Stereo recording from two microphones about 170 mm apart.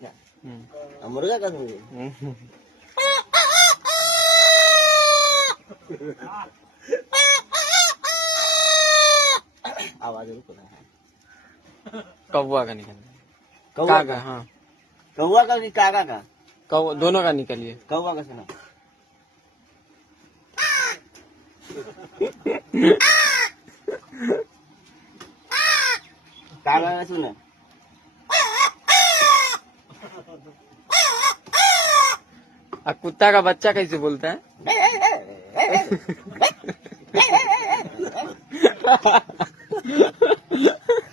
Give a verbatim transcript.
मुर्गा का आवाज रुको ना। कौवा का निकल कौवा का हाँ कौवा का कागा का कौवा दोनों का निकलिए। कौवा का सुना कागा का सुना अब कुत्ता का बच्चा कैसे बोलता है?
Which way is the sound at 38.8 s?
30° left (ahead or behind).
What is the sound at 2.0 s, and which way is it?
Speech, 5° left (ahead or behind).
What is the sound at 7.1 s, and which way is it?
Chicken, 20° left (ahead or behind).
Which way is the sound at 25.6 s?
10° left (ahead or behind).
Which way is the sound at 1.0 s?
25° left (ahead or behind).